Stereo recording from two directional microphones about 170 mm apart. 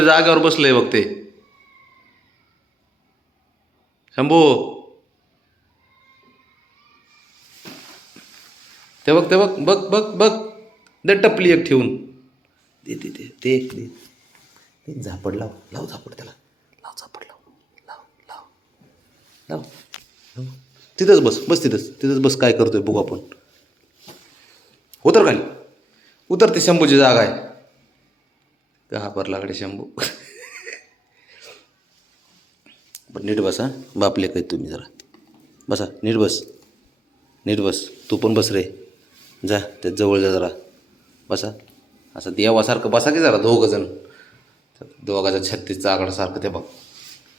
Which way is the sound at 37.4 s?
10° left (ahead or behind).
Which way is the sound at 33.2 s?
10° left (ahead or behind).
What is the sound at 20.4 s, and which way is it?
A man's voice, 5° right (ahead or behind).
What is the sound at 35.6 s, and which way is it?
A man's voice, 15° left (ahead or behind).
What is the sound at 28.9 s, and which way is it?
Speech, 10° left (ahead or behind).